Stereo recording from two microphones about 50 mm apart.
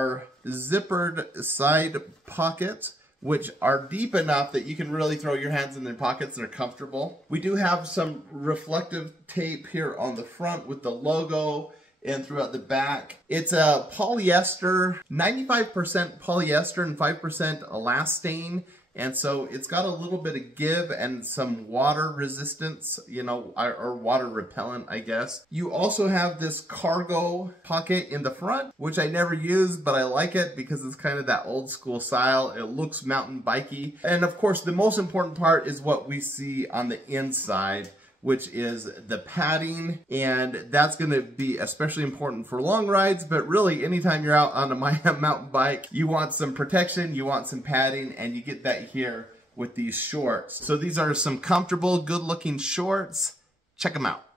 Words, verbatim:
Our zippered side pockets, which are deep enough that you can really throw your hands in their pockets and are comfortable. We do have some reflective tape here on the front with the logo and throughout the back. It's a polyester, ninety-five percent polyester and five percent elastane. And so it's got a little bit of give and some water resistance, you know, or water repellent, I guess. You also have this cargo pocket in the front, which I never use, but I like it because it's kind of that old school style. It looks mountain bikey. And of course, the most important part is what we see on the inside, which is the padding, and that's gonna be especially important for long rides, but really anytime you're out on a mountain bike, you want some protection, you want some padding, and you get that here with these shorts. So these are some comfortable, good looking shorts. Check them out.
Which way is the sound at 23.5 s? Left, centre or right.
Right.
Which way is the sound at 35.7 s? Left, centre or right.
Right.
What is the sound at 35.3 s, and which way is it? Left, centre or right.
Speech, right.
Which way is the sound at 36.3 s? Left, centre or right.
Right.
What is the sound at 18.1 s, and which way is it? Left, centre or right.
Speech, right.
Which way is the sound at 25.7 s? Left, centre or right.
Right.